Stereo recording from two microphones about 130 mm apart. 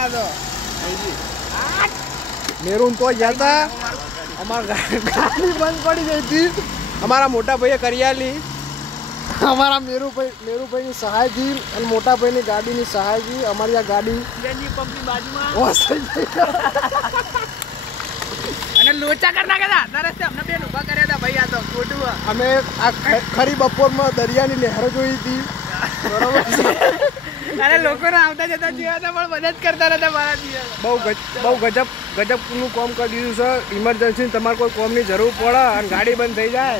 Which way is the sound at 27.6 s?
50° right (ahead or behind).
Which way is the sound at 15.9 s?
15° left (ahead or behind).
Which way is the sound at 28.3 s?
60° right (ahead or behind).